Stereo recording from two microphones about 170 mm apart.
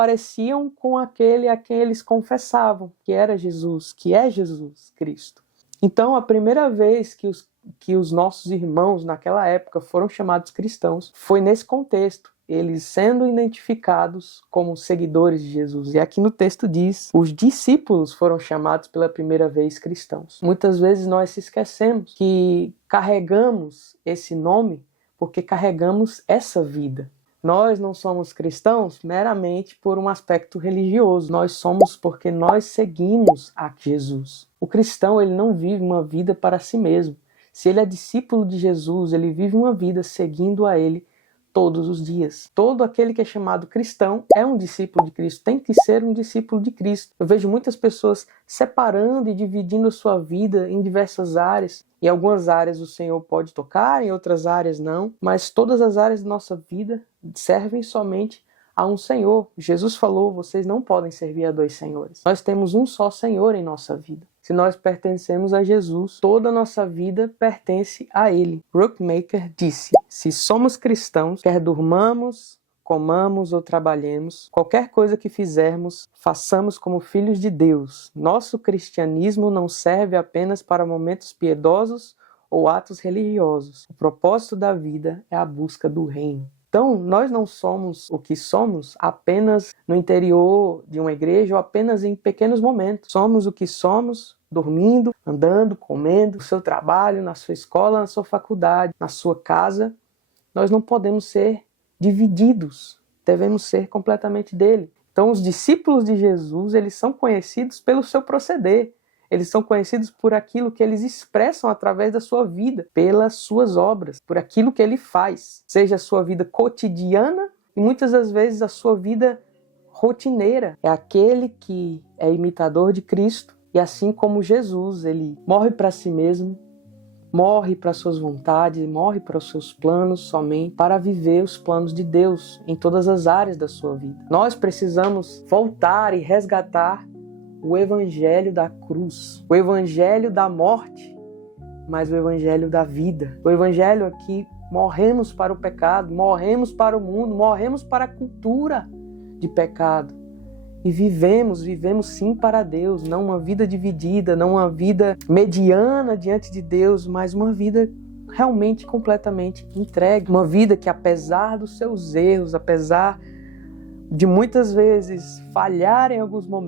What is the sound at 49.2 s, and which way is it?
Speech, 10° right (ahead or behind).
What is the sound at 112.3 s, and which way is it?
Speech, 30° right (ahead or behind).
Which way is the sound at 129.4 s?
10° right (ahead or behind).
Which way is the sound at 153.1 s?
25° right (ahead or behind).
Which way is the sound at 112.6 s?
15° right (ahead or behind).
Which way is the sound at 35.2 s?
20° right (ahead or behind).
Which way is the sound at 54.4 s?
20° right (ahead or behind).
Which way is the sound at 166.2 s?
30° right (ahead or behind).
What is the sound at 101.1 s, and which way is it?
Speech, 10° right (ahead or behind).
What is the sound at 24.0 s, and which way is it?
Speech, 10° right (ahead or behind).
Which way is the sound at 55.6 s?
35° right (ahead or behind).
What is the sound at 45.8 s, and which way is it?
Speech, 20° right (ahead or behind).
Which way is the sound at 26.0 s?
10° right (ahead or behind).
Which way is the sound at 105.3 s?
5° right (ahead or behind).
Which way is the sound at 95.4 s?
25° right (ahead or behind).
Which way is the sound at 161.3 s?
20° right (ahead or behind).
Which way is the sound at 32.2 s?
20° right (ahead or behind).